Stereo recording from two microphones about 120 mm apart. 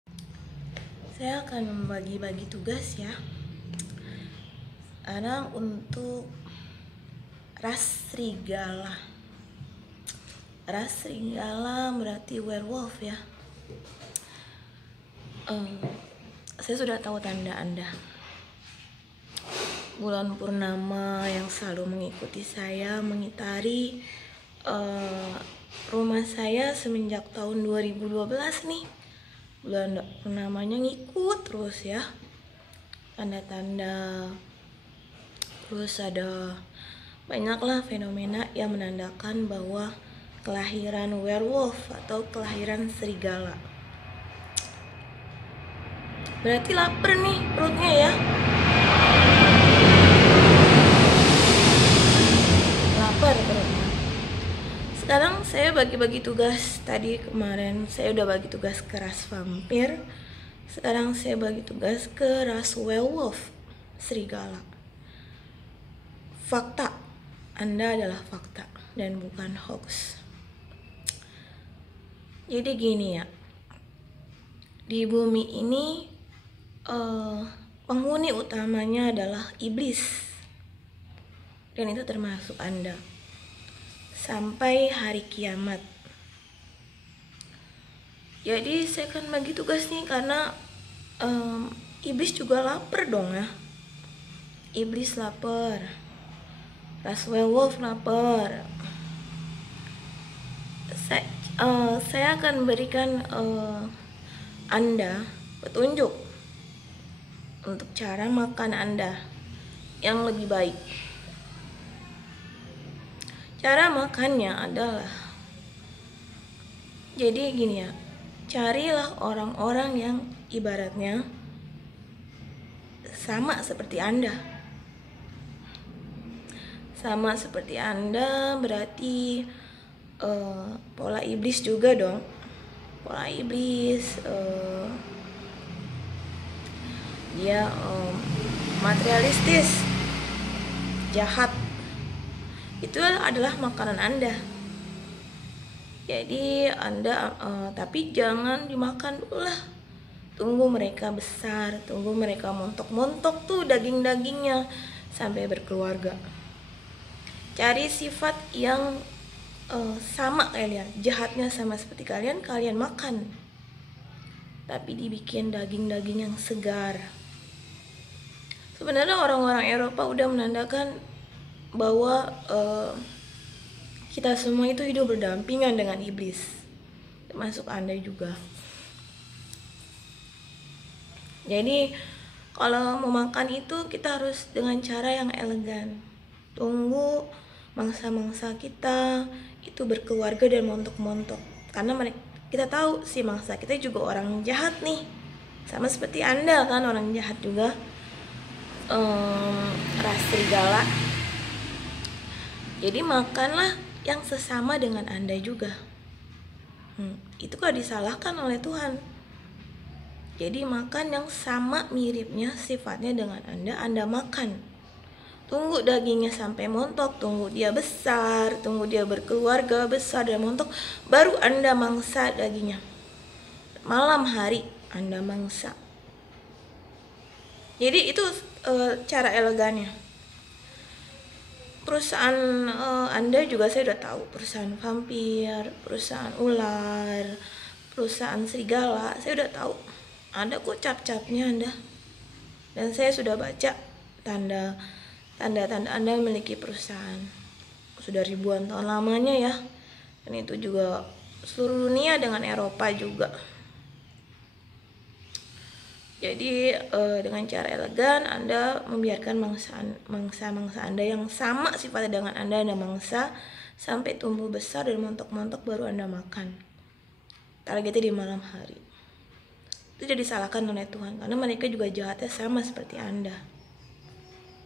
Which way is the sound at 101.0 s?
10° right (ahead or behind).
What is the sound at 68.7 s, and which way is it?
Speech, 5° right (ahead or behind).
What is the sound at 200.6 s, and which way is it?
Speech, 10° left (ahead or behind).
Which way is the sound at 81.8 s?
10° right (ahead or behind).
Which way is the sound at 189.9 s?
5° right (ahead or behind).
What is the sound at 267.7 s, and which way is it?
Speech, 5° right (ahead or behind).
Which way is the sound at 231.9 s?
5° right (ahead or behind).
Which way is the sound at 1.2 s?
10° right (ahead or behind).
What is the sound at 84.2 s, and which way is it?
A woman's voice, 10° right (ahead or behind).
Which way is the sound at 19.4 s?
10° right (ahead or behind).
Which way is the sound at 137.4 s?
5° right (ahead or behind).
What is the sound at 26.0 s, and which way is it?
A woman's voice, 5° right (ahead or behind).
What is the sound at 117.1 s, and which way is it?
A woman's voice, 10° right (ahead or behind).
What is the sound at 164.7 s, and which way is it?
A woman's voice, 10° right (ahead or behind).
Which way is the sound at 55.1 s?
5° right (ahead or behind).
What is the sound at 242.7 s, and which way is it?
A woman's voice, 5° right (ahead or behind).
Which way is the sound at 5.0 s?
5° right (ahead or behind).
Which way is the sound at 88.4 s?
10° right (ahead or behind).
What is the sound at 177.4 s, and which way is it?
A woman's voice, 5° right (ahead or behind).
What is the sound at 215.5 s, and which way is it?
A woman's voice, 5° right (ahead or behind).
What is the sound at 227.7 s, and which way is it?
A woman's voice, 5° right (ahead or behind).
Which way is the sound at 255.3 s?
10° right (ahead or behind).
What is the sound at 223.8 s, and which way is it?
A woman's voice, 5° right (ahead or behind).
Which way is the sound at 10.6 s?
10° right (ahead or behind).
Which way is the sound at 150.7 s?
5° right (ahead or behind).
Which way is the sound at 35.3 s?
10° right (ahead or behind).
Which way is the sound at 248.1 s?
5° right (ahead or behind).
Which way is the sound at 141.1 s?
5° right (ahead or behind).